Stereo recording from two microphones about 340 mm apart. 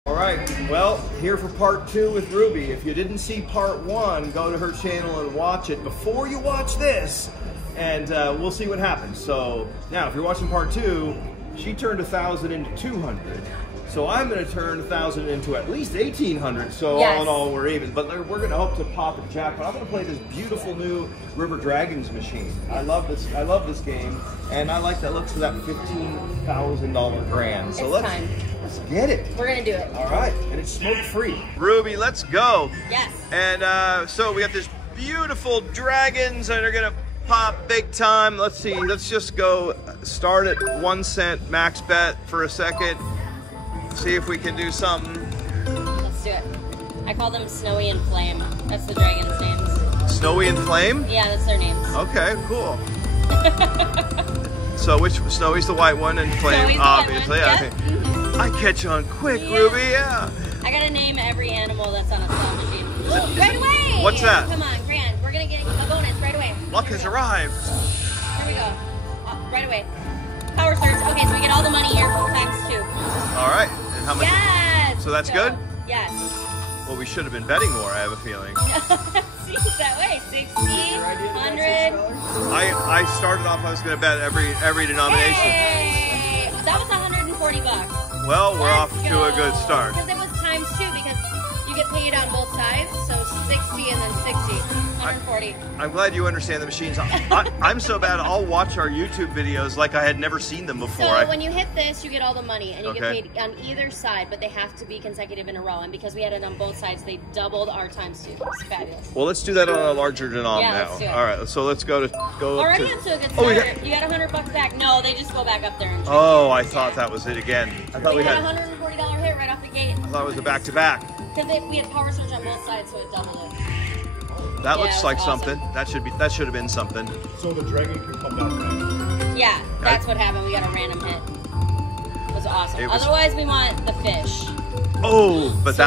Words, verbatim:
All right, well, here for part two with Ruby. If you didn't see part one, go to her channel and watch it before you watch this, and uh, we'll see what happens. So now, if you're watching part two, she turned a thousand into two hundred. So I'm going to turn a thousand into at least eighteen hundred. So yes. all in all, we're even. But we're going to hope to pop a jackpot. I'm going to play this beautiful new River Dragons machine. I love this. I love this game, and I like that looks for that fifteen thousand dollar grand. So it's let's time. let's get it. We're going to do it. All right, and it's smoke free. Ruby, let's go. Yes. And uh, so we have this beautiful dragons that are going to pop big time. Let's see. Let's just go start at one cent max bet for a second. See if we can do something. Let's do it. I call them Snowy and Flame. That's the dragon's names. Snowy and Flame? Yeah, that's their names. Okay, cool. So which Snowy's the white one and Flame, Snowy's obviously. Yep. Okay. Mm-hmm. I catch on quick, yeah. Ruby. Yeah. I gotta name every animal that's on a slot machine. Ooh, right away! What's that? Come on, Grand. We're gonna get a bonus right away. Luck has arrived. Here we go. Oh, right away. Power surge. Okay, so we get all the money here times two. All right. And how much? Yes. So that's so, good? Yes. Well, we should have been betting more, I have a feeling. Seems that way. sixty, one hundred. I, I started off, I was going to bet every every denomination. Hey, that was one hundred forty bucks. Well, we're Let's off go. to a good start. Because it was times two, because you get paid on both sides. So sixty and then sixty. one hundred forty. I, I'm glad you understand the machines. I, I'm so bad, I'll watch our YouTube videos like I had never seen them before. So I, when you hit this, you get all the money, and you okay. get paid on either side, but they have to be consecutive in a row. And because we had it on both sides, they doubled our times two. It's fabulous. Well, let's do that on a larger denom yeah, now. Let's do it. All right, so let's go to go. Already to, up to a good start. Oh, we got, you got one hundred bucks back. No, they just go back up there. And oh, I thought yeah. that was it again. I thought we, we had a one hundred forty dollar hit right off the gate. I thought it was a back to back. Because we had power surge on both sides, so it doubled it. That yeah, looks like awesome. something. That should be. That should have been something. So the dragon can come down random. Yeah, that's what happened. We got a random hit. It was awesome. It was, Otherwise, we want the fish. Oh, but so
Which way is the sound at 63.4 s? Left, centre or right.
Centre.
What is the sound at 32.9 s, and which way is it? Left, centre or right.
Speech, centre.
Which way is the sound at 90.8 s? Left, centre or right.
Centre.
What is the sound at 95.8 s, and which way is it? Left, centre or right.
Speech, centre.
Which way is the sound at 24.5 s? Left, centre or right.
Left.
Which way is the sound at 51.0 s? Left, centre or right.
Centre.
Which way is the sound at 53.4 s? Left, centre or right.
Centre.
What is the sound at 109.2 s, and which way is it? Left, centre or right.
Speech, centre.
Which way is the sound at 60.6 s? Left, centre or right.
Centre.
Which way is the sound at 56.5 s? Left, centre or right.
Centre.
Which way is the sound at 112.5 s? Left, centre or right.
Centre.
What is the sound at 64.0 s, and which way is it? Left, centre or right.
Speech, centre.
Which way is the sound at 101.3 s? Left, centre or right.
Centre.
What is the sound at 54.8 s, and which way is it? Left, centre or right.
Speech, centre.